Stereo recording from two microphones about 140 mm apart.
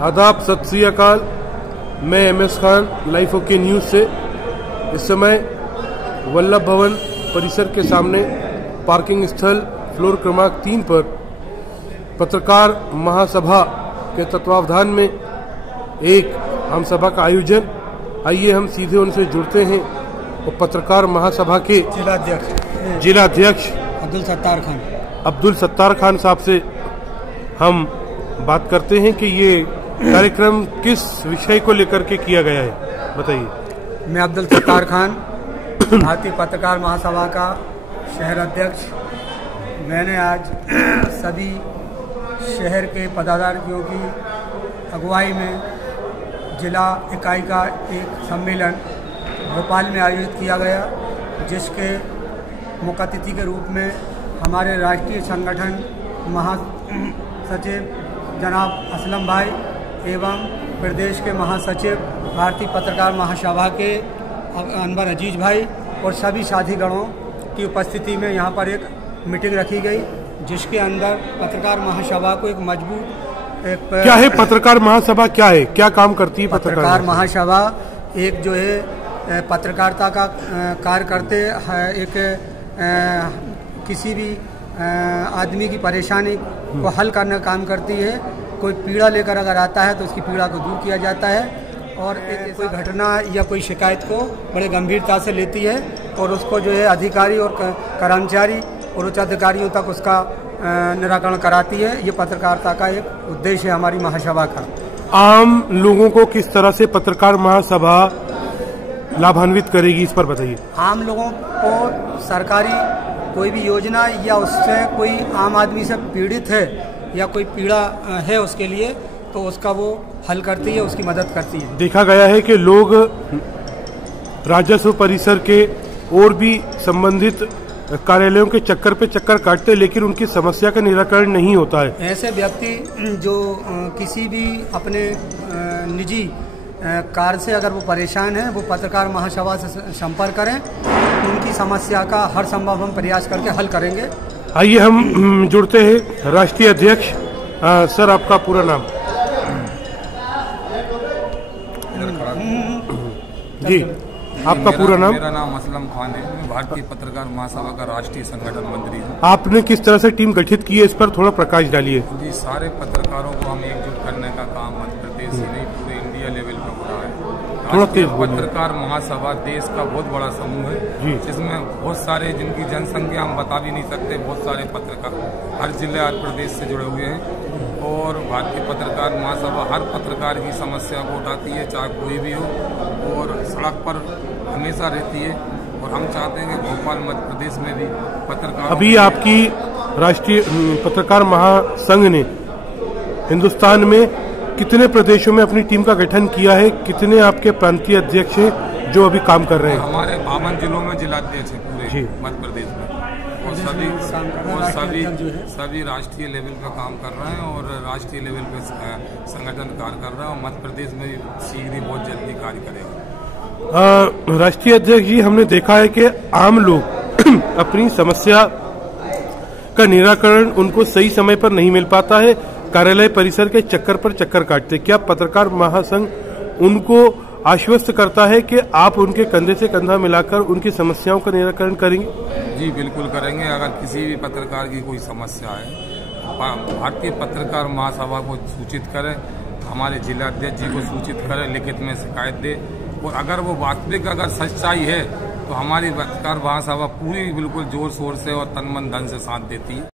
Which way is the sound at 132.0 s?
35° left (ahead or behind).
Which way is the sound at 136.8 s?
25° left (ahead or behind).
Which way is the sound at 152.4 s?
50° left (ahead or behind).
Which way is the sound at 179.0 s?
15° left (ahead or behind).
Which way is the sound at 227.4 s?
15° left (ahead or behind).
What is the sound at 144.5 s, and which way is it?
Speech, 10° left (ahead or behind).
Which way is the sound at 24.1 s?
80° left.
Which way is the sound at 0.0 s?
20° left (ahead or behind).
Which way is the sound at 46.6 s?
20° left (ahead or behind).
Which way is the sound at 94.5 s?
70° left (ahead or behind).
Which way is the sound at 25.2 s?
25° left (ahead or behind).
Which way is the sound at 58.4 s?
20° left (ahead or behind).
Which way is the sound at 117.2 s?
35° left (ahead or behind).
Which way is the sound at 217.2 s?
Centre (ahead or behind).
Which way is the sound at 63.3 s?
40° left (ahead or behind).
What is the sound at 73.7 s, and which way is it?
A man's voice, 20° left (ahead or behind).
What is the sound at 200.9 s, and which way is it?
A man's voice, 20° left (ahead or behind).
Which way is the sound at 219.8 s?
15° left (ahead or behind).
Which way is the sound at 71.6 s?
70° left (ahead or behind).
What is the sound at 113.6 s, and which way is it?
Speech, 25° left (ahead or behind).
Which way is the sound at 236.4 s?
15° left (ahead or behind).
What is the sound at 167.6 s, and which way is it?
A man's voice, 15° left (ahead or behind).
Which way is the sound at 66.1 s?
30° left (ahead or behind).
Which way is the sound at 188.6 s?
15° left (ahead or behind).